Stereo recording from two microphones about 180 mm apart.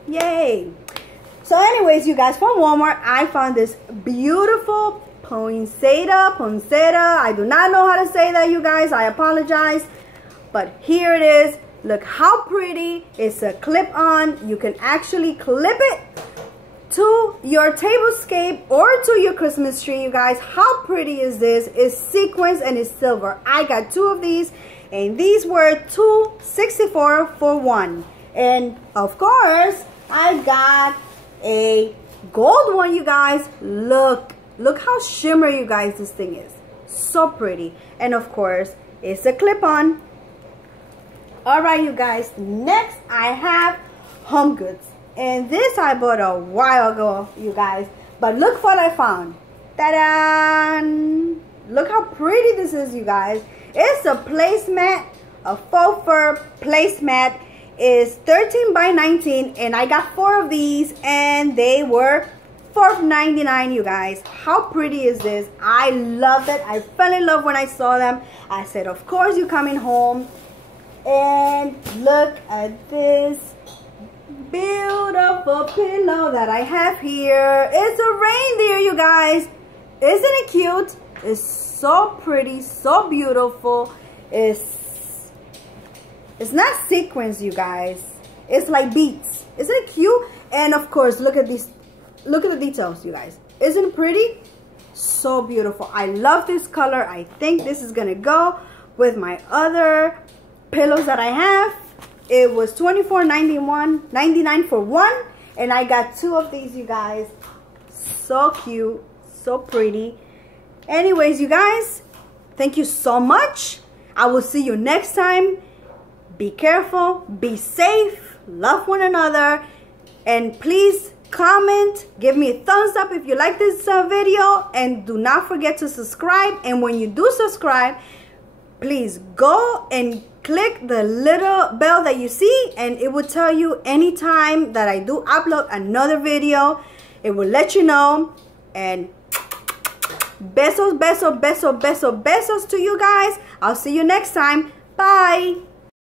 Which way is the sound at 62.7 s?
5° left (ahead or behind).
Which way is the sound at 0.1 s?
Centre (ahead or behind).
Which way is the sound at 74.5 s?
5° right (ahead or behind).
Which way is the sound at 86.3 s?
10° left (ahead or behind).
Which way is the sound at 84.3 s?
10° left (ahead or behind).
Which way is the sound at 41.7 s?
15° left (ahead or behind).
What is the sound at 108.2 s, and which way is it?
A woman's voice, 5° left (ahead or behind).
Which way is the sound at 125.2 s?
Centre (ahead or behind).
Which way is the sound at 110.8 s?
10° right (ahead or behind).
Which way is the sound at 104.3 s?
5° left (ahead or behind).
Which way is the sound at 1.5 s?
15° left (ahead or behind).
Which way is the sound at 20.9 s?
15° left (ahead or behind).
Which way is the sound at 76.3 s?
10° left (ahead or behind).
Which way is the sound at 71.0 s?
20° left (ahead or behind).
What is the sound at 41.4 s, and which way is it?
Speech, 10° left (ahead or behind).